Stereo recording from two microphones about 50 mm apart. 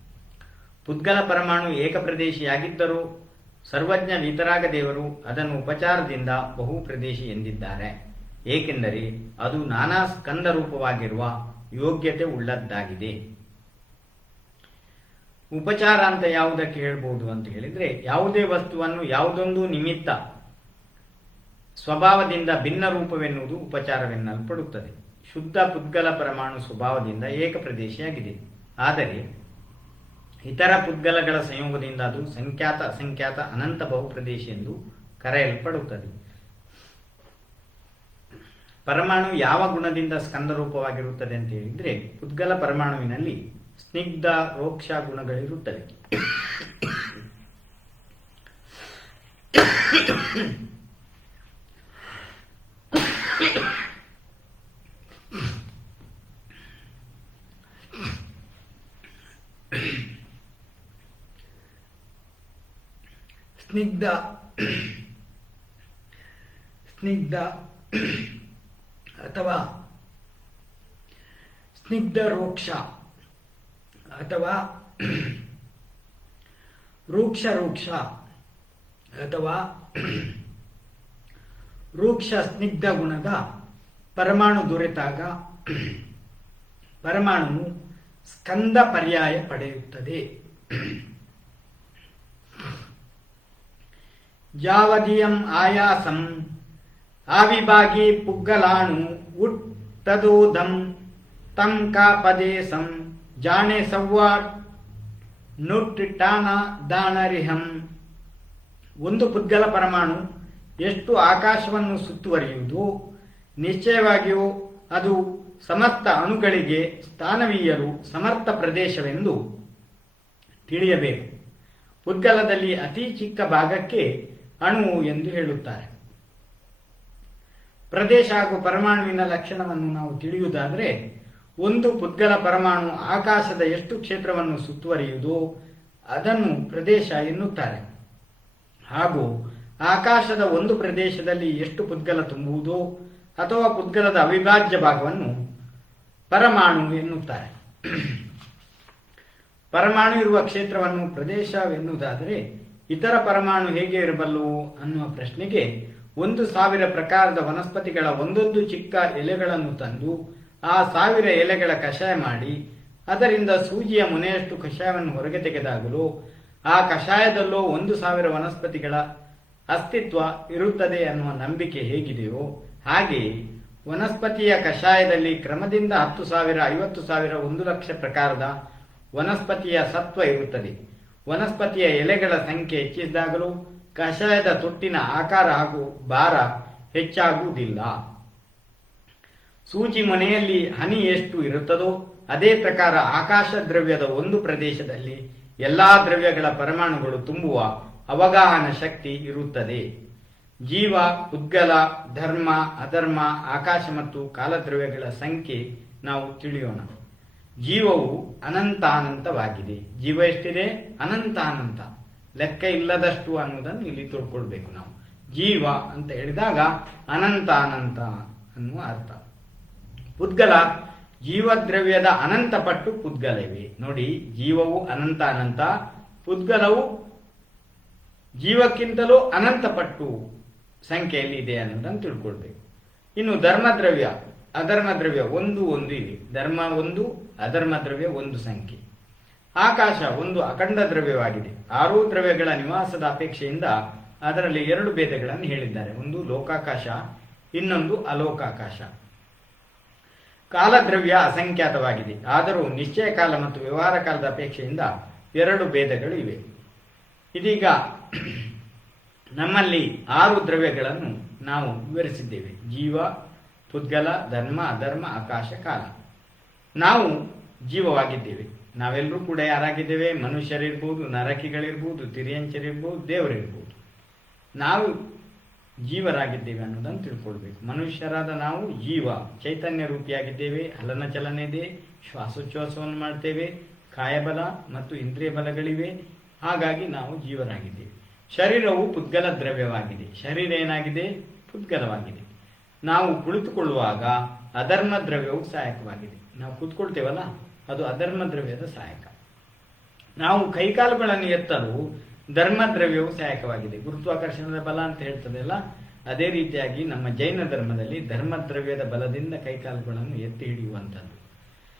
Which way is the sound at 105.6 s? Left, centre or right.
Centre.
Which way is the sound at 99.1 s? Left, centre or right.
Centre.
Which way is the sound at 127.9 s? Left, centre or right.
Centre.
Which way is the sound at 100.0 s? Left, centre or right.
Centre.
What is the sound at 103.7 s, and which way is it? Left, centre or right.
Speech, centre.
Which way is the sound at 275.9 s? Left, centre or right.
Centre.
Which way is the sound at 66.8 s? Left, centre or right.
Centre.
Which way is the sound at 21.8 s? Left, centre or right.
Centre.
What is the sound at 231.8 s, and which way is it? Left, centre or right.
A man's voice, centre.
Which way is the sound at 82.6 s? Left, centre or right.
Centre.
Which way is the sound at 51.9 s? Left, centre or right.
Centre.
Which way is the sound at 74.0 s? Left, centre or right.
Centre.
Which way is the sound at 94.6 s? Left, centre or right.
Centre.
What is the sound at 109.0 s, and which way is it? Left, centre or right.
Speech, centre.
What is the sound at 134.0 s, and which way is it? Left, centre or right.
A man's voice, centre.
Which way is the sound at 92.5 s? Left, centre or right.
Centre.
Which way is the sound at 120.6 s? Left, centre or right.
Centre.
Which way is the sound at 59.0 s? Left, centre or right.
Centre.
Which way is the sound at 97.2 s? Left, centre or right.
Centre.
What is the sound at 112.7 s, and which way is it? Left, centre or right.
Speech, right.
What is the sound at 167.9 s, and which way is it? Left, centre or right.
A man's voice, centre.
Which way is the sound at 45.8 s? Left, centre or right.
Centre.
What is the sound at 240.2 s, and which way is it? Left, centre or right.
A man's voice, centre.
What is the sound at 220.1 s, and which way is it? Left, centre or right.
A man's voice, centre.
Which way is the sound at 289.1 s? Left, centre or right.
Centre.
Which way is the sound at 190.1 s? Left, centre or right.
Centre.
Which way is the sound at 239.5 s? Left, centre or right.
Centre.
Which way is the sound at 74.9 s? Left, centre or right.
Centre.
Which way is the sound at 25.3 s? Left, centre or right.
Centre.